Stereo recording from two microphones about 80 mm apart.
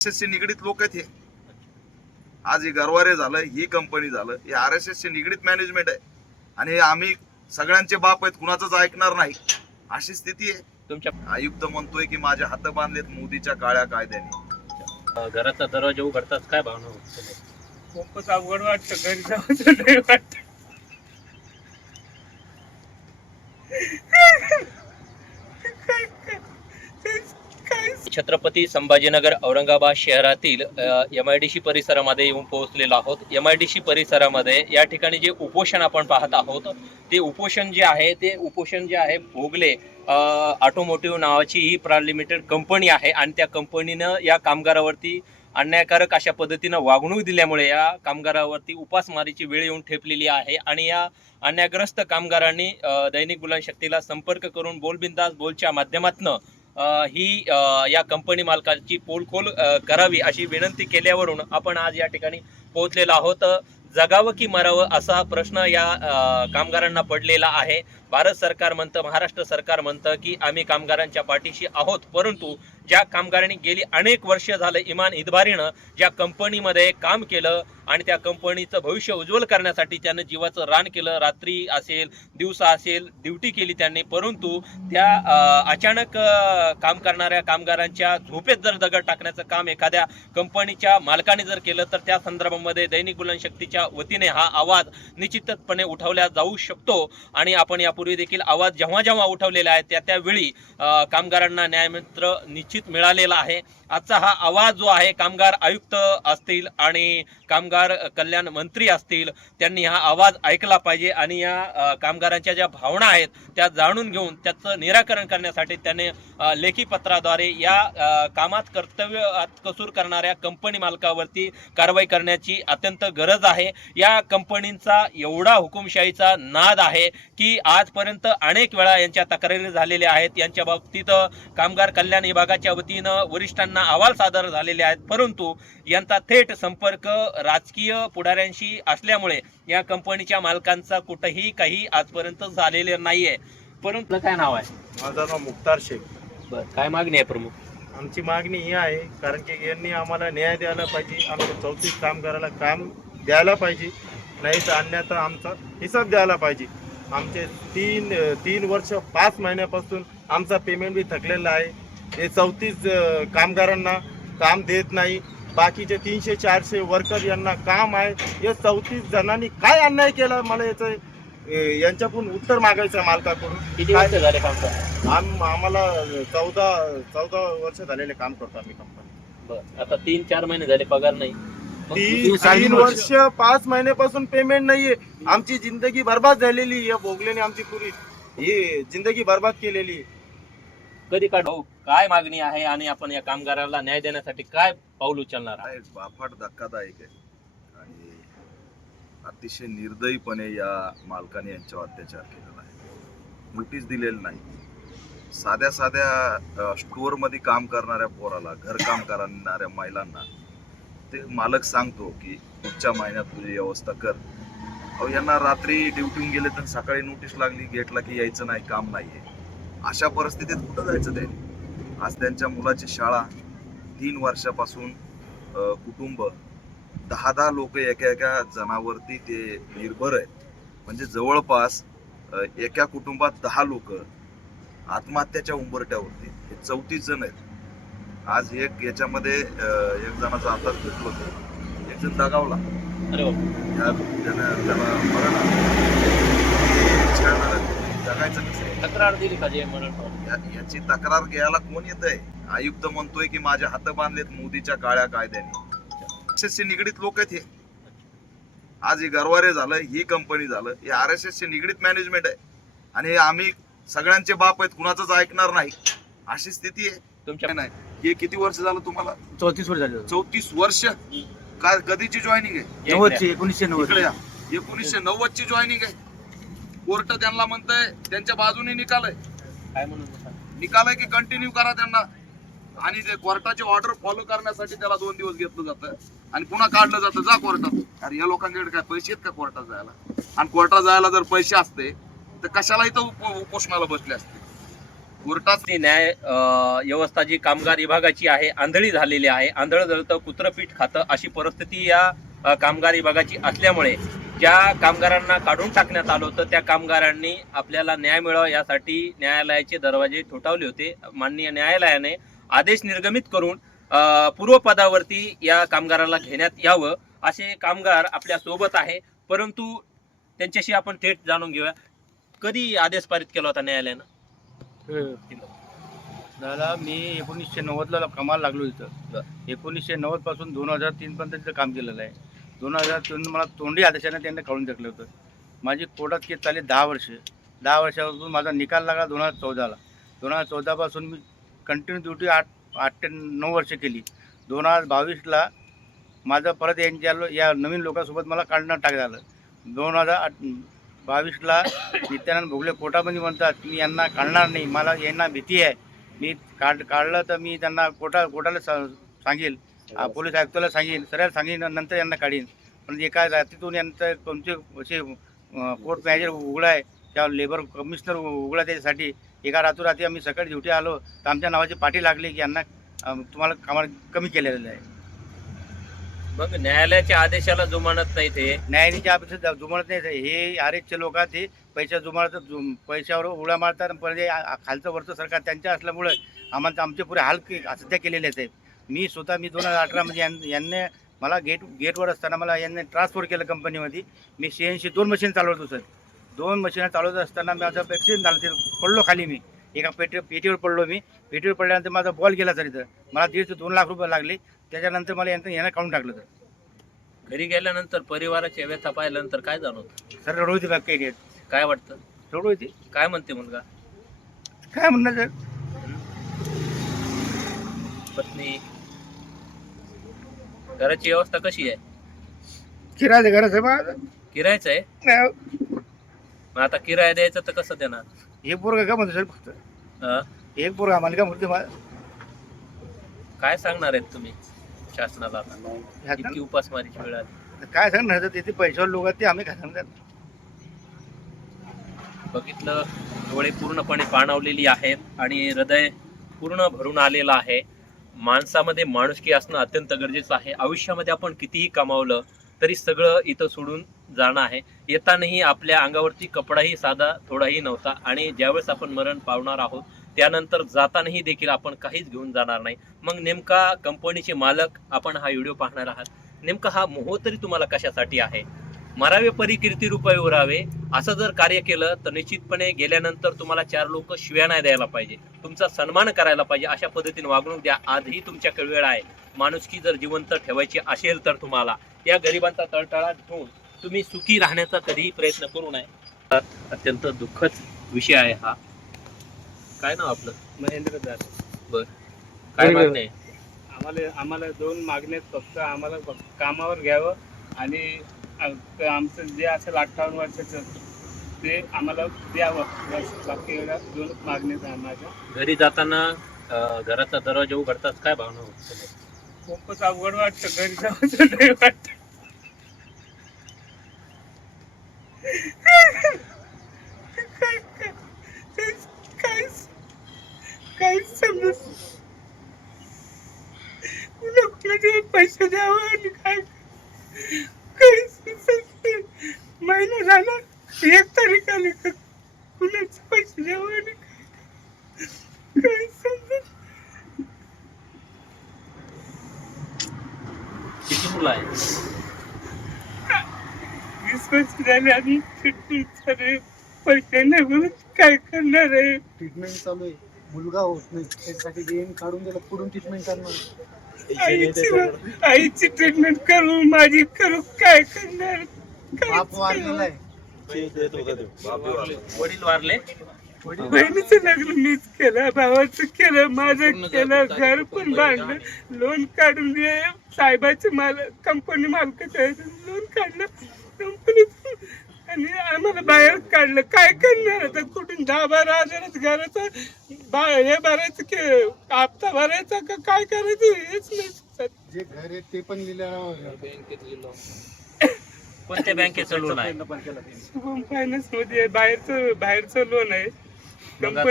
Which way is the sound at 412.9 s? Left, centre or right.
Centre.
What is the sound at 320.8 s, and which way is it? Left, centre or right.
Speech, right.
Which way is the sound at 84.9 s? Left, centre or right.
Right.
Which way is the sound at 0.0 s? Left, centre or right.
Centre.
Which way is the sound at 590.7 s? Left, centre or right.
Centre.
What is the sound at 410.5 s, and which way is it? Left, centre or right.
Speech, right.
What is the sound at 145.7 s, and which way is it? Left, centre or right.
Speech, right.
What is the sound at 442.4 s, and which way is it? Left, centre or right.
A man's voice, centre.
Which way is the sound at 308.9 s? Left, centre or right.
Centre.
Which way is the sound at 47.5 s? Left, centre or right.
Centre.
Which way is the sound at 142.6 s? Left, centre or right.
Right.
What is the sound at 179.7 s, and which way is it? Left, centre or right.
Speech, right.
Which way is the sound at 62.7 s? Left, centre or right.
Right.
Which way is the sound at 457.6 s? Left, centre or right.
Right.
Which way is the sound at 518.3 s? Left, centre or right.
Centre.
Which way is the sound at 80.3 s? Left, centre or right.
Right.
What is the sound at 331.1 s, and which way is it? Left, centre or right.
Speech, centre.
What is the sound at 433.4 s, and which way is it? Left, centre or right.
Speech, centre.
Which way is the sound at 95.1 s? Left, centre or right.
Right.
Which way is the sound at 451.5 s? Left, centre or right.
Right.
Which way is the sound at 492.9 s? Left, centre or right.
Centre.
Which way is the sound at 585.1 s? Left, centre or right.
Centre.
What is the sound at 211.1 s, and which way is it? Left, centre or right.
Speech, centre.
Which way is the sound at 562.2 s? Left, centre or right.
Centre.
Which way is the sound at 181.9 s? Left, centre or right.
Right.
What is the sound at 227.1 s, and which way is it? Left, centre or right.
Speech, centre.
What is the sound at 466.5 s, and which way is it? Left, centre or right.
Speech, right.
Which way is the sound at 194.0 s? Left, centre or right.
Right.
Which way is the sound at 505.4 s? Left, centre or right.
Left.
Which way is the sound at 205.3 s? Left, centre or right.
Centre.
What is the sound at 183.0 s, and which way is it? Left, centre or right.
Speech, right.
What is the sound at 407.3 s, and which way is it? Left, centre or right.
Speech, centre.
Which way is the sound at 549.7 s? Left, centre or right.
Left.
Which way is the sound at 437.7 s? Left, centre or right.
Centre.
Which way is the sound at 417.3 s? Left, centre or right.
Right.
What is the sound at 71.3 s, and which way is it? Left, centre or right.
A man's voice, right.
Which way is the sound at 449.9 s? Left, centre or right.
Right.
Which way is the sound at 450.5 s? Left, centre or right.
Right.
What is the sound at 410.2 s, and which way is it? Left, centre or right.
Speech, centre.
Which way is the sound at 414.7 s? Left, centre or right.
Centre.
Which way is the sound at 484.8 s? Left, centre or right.
Right.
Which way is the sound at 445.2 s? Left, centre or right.
Centre.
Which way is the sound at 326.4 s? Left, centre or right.
Right.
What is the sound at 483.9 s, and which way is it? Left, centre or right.
Speech, centre.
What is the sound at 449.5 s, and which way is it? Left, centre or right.
Speech, right.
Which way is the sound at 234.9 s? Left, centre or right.
Centre.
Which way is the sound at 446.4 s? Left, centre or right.
Centre.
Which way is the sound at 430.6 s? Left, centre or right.
Centre.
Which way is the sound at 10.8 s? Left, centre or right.
Right.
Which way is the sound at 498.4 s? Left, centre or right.
Centre.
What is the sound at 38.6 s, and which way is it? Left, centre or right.
Speech, right.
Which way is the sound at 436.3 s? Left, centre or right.
Centre.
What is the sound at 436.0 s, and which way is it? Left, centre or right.
A man's voice, centre.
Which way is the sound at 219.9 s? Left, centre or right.
Centre.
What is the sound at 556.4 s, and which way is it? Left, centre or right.
Speech, centre.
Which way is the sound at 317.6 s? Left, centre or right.
Right.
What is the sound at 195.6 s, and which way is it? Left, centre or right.
Speech, right.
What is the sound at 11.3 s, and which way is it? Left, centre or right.
Speech, right.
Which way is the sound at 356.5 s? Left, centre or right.
Centre.